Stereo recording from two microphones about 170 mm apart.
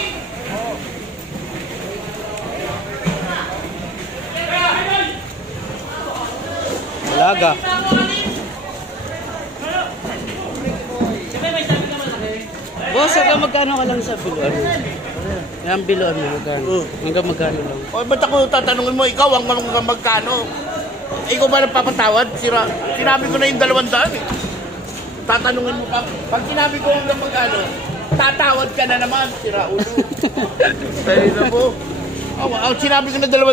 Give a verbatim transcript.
Alaga. Boss, hanggang magkano ka lang sa biluan? Yung biluan mo, magkano? Uh. Hanggang magkano lang? O, ba't ako tatanungin mo, ikaw ang hanggang magkano? Ikaw ba nagpapatawad? Sira, sinabi ko na yung dalawang daan eh. Tatanungin mo pa. Pag sinabi ko hanggang magkano, tatawad ka na naman. Sira ulo. Tayo na po. Oh, sinabi ko na dalawang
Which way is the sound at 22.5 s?
5° left (ahead or behind).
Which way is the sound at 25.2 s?
15° left (ahead or behind).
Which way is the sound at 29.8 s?
20° left (ahead or behind).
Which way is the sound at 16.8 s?
40° left (ahead or behind).